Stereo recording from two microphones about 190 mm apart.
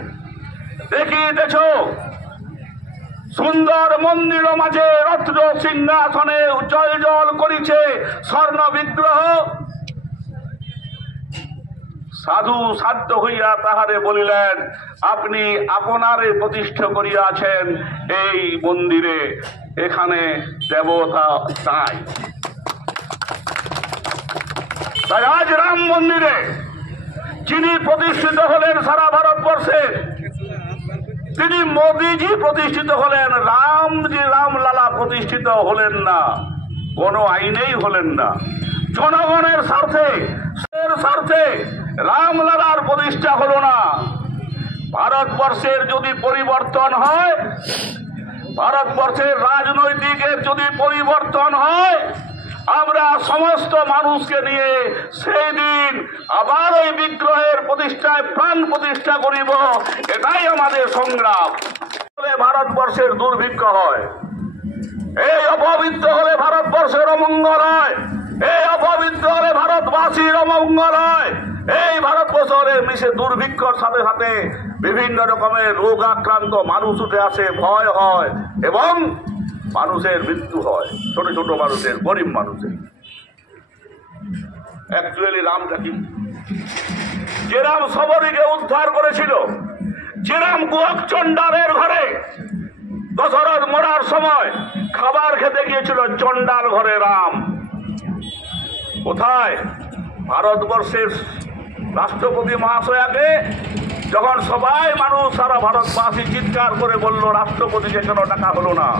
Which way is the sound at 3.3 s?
10° right (ahead or behind).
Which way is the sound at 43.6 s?
15° right (ahead or behind).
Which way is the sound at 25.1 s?
10° right (ahead or behind).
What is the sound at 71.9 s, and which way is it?
A man's voice, 20° right (ahead or behind).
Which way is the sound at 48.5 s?
15° right (ahead or behind).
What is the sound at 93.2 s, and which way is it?
A man's voice, 15° right (ahead or behind).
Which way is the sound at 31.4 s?
15° right (ahead or behind).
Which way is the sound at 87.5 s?
15° right (ahead or behind).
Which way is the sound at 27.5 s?
10° right (ahead or behind).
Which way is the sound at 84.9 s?
20° right (ahead or behind).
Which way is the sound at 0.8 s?
10° right (ahead or behind).